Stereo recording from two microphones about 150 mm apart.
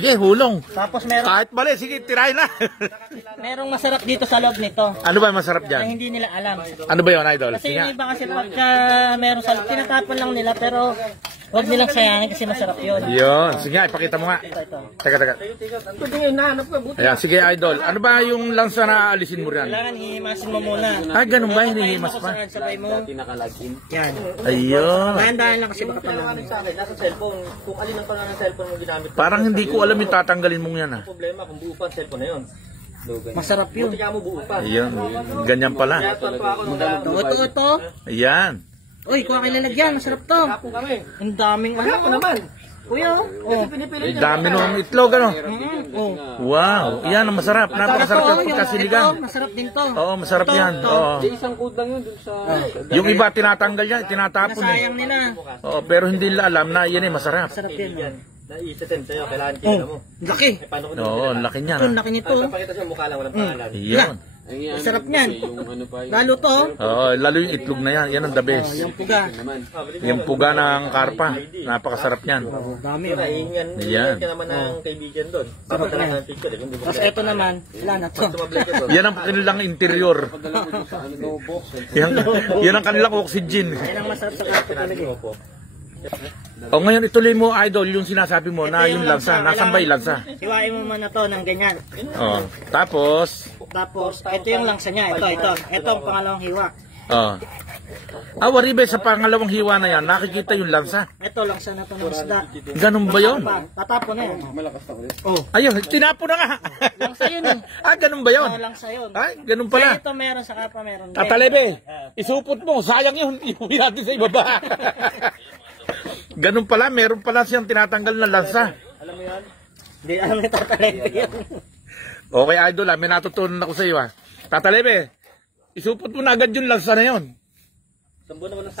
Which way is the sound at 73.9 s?
25° left (ahead or behind).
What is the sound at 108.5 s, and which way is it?
Speech, 60° left (ahead or behind).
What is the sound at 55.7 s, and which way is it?
A man's voice, 25° left (ahead or behind).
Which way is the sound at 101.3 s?
60° left (ahead or behind).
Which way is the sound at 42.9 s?
60° left (ahead or behind).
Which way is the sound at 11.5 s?
50° left (ahead or behind).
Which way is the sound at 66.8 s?
30° left (ahead or behind).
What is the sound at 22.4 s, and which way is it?
A man's voice, 75° left (ahead or behind).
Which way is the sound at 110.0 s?
55° left (ahead or behind).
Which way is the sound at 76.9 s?
70° left (ahead or behind).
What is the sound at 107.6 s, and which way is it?
Speech, 35° left (ahead or behind).